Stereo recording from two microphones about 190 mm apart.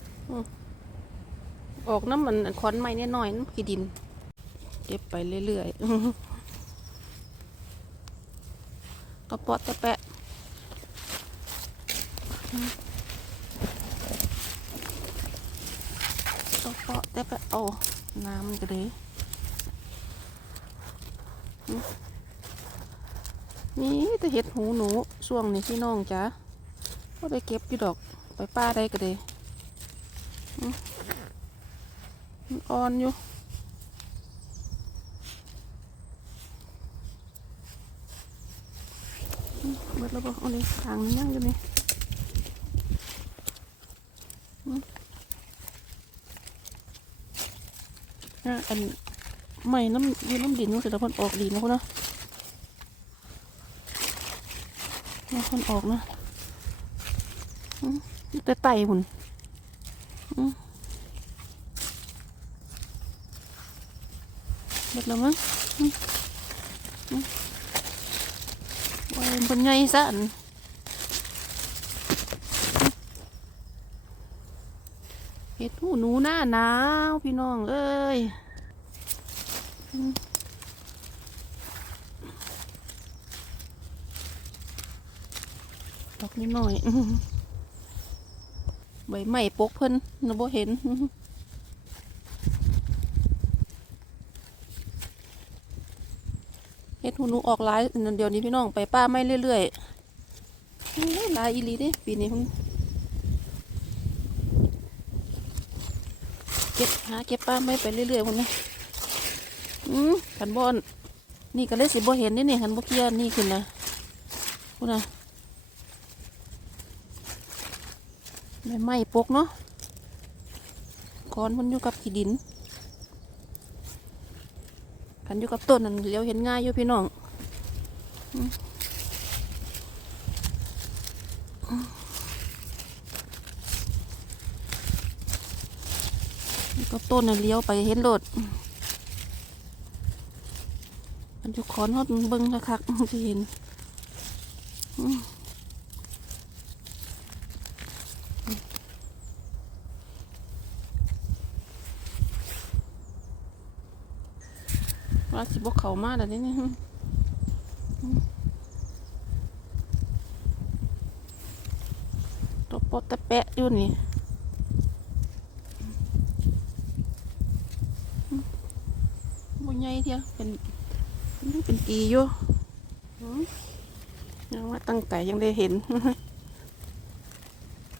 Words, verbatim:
ออกน้ำมันคอนไม้เนี่ยน้อยน้ำขี้ดินเก็บไปเรื่อยๆกระปอดแต่แปะกระปอดแต่แปะโอ้น้ำมันกระเดยนี่จะเห็ดหูหนูช่วงนี้พี่น้องจ้ะก็ได้เก็บอยู่ดอกไปป้าได้กระเดยมันอ่อนอยู่เบิดแล้วบ่เอาเลยทางนี้ยังอยู่นี่อ่ะอันไม่น้ำยืนน้ำดินมันเสร็จแล้วมันออกดีนะคุณนะมันออกนะแต่ไต่หุ่นเบิดแล้วมั้งไว้เป็นไงซะอันเห็ดหูหนูหน้าหนาวพี่น้องเอ้ยดอกนิดหน่อยใบใหม่ปกเพิ่นเราบ่เห็นเห็ดหูหนูออกหลายเดี๋ยวนี้พี่น้องไปป้าไม่เรื่อยๆหลายอีหลีดิปีนี้เก็บหาเก็บป้าไม่ไปเรื่อยๆคนนี้อืมขันบอนนี่ก็เลยสิบ่เห็นนี่นี่ขันบ่เกียนี่ขึ้นนะคุณนะไม่ไหม้ปกเนาะก้อนมันอยู่กับขี้ดินขันอยู่กับต้นนั่นเลี้ยวเห็นง่ายอยู่พี่น้องกับต้นนั่นเลี้ยวไปเห็นโลดมันอยู่ก้อนเขาเบิ้งคักๆจะเห็นว่าสิบกเขามากแต่นี่นี่ตัวปอดตะแปะอยู่นี่บุญใหญ่เทียเป็นเป็นกีอยู่ยังว่าตั้งแต่ยังได้เห็น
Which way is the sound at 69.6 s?
5° left (ahead or behind).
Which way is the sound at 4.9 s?
5° left (ahead or behind).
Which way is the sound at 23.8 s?
10° left (ahead or behind).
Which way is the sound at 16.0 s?
55° right (ahead or behind).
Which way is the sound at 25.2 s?
5° left (ahead or behind).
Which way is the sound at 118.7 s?
5° left (ahead or behind).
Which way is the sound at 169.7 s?
Centre (ahead or behind).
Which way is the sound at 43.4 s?
10° left (ahead or behind).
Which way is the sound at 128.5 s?
55° right (ahead or behind).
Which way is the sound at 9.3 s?
Centre (ahead or behind).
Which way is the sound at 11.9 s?
55° right (ahead or behind).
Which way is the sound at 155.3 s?
5° left (ahead or behind).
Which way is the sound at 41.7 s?
50° right (ahead or behind).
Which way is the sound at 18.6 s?
10° left (ahead or behind).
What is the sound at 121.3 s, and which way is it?
Speech, centre (ahead or behind).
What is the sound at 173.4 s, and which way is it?
Speech, 45° right (ahead or behind).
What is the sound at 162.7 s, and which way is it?
Speech, 5° left (ahead or behind).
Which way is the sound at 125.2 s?
5° left (ahead or behind).